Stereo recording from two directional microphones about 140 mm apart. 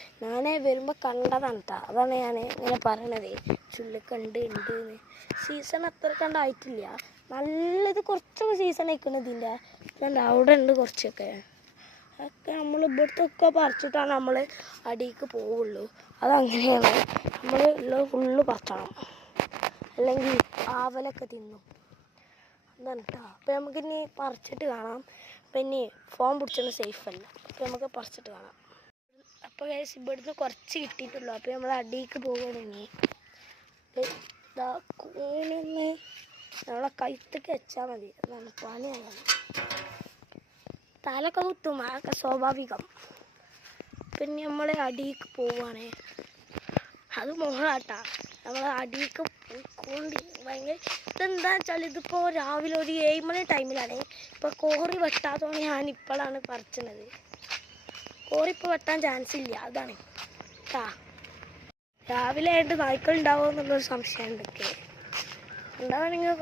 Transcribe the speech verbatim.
നാണേ വരുമ്പോൾ കണ്ടതാണ്. അതാണ് ഞാൻ ഇങ്ങനെ പറയണത്. ചുള്ളിക്കണ്ട് ഉണ്ട്. സീസൺ അത്ര കണ്ടായിട്ടില്ല. നല്ലത് കുറച്ചൊക്കെ സീസൺ ആയിക്കണം ഇതിൻ്റെ. കണ്ട അവിടെ ഉണ്ട് കുറച്ചൊക്കെ. അതൊക്കെ നമ്മൾ ഇവിടുത്തൊക്കെ പറിച്ചിട്ടാണ് നമ്മൾ അടിക്ക് പോവുള്ളൂ. അതങ്ങനെയാണ്. നമ്മൾ ഉള്ളത് ഫുള്ള് പറിച്ചണം, അല്ലെങ്കിൽ ആവലൊക്കെ തിന്നും. അതാണ് കേട്ടോ. അപ്പം നമുക്കിനി പറിച്ചിട്ട് കാണാം. അപ്പം ഇനി ഫോൺ പിടിച്ചൊന്നും സേഫ് അല്ല. അപ്പം നമുക്ക് പറിച്ചിട്ട് കാണാം. അപ്പോൾ ഗൈസ് ഇവിടുന്ന് കുറച്ച് കിട്ടിയിട്ടുള്ളൂ. അപ്പോൾ നമ്മൾ അടിക്ക് പോവുകയാണെങ്കിൽ ഇതാ കൂണിന്ന് നമ്മളെ കഴുത്തൊക്കെ വെച്ചാൽ മതി. അതാണ് പണിയാണ്. തലൊക്കെ കുത്തും, അതൊക്കെ സ്വാഭാവികം. പിന്നെ നമ്മൾ അടിക്ക് പോവുകയാണേ. അത് മോളാട്ടാ. നമ്മൾ അടിക്ക് പോയിക്കൊണ്ട് ഭയങ്കര ഇതെന്താ വെച്ചാൽ ഇതിപ്പോൾ രാവിലെ ഒരു ഏഴ് മണി ടൈമിലാണ്. ഇപ്പോൾ കോറി വെട്ടാത്തതുകൊണ്ട് ഞാൻ ഇപ്പോഴാണ് പറിച്ചത്. കോറി ഇപ്പോൾ വെട്ടാൻ ചാൻസ് ഇല്ല. അതാണ് കേട്ടാ. രാവിലെ ആയിട്ട് നായ്ക്കൾ ഉണ്ടാവുമോ എന്നുള്ളൊരു സംശയം ഉണ്ടൊക്കെ ഉണ്ടാവണമെങ്കിൽ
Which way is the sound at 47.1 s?
5° left (ahead or behind).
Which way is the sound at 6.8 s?
10° left (ahead or behind).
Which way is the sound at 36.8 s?
5° right (ahead or behind).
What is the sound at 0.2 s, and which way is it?
Speech, 20° left (ahead or behind).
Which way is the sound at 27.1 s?
5° left (ahead or behind).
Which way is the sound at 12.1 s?
70° left (ahead or behind).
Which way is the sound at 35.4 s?
50° right (ahead or behind).